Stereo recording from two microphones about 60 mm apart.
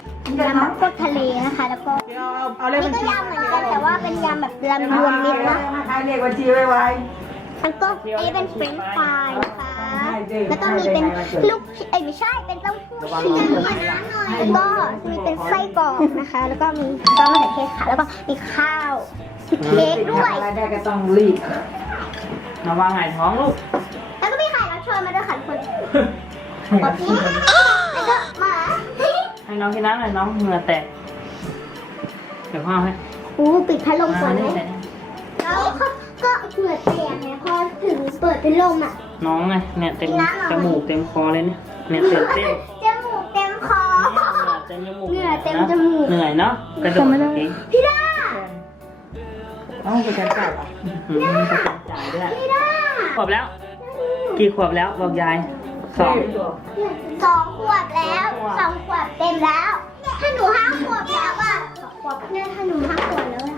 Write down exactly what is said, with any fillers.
น้ำพวกทะเลนะคะแล้วก็นี่ก็ยำเหมือนกันแต่ว่าเป็นยำแบบยำรวมมิตรนะเรียกว่าชีไว้ไว้แล้วก็อันนี้เป็นเฟรนช์ฟรายนะคะแล้วก็มีเป็นลูกเอ้ยไม่ใช่เป็นเต้าหู้ชีสแล้วก็มีเป็นไส้กรอกนะคะแล้วก็มีซอสมะเขือเทศค่ะแล้วก็มีข้าวเค้กด้วยได้ก็ต้องรีบระวังหายท้องลูกแล้วก็มีไข่รับเชิญมาด้วยค่ะทุกคนโอเคแล้วก็มาให้น้องกินน้ำหน่อยน้องเหงื่อแตกเดี๋ยวพ่อให้อู้ปิดพัดลมก่อนเลยแล้วก็เหงื่อแตกเนี่ยพอถึงเปิดพัดลมอ่ะน้องไงเนี่ยเต็มจมูกเต็มคอเลยเนี่ยเนี่ยเต็มเต็มจมูกเต็มคอเหงื่อเต็มจมูกเหนื่อยเนาะกระโดดพี่ด้าเอ้าเป็นการจ่ายป่ะเป็นการจ่ายด้วยพี่ด้าขวบแล้วกี่ขวบแล้วบอกยายสองสองขวบแล้วสองขวบเต็มแล้วถ้าหนูห้าขวบแล้วอ่ะขวบเนี่ยถ้าหนูห้าขวบแล้ว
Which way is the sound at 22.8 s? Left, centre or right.
Centre.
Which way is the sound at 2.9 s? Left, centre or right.
Left.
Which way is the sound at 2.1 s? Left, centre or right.
Right.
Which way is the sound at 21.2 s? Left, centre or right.
Centre.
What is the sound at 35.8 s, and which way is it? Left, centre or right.
Speech, left.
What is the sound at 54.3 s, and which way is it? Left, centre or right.
Speech, left.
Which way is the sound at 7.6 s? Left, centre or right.
Left.